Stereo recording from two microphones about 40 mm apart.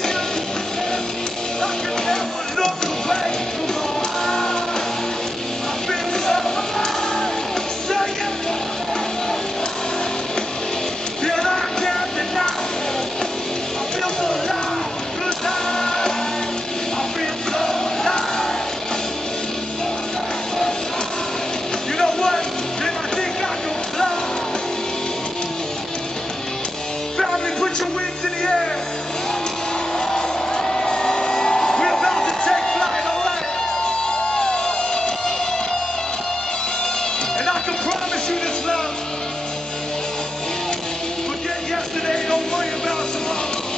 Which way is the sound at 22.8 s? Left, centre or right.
Centre.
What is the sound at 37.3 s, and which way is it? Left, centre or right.
Music, centre.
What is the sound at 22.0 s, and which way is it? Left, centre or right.
Vehicle, centre.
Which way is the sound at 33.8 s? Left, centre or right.
Left.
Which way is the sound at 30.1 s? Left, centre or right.
Centre.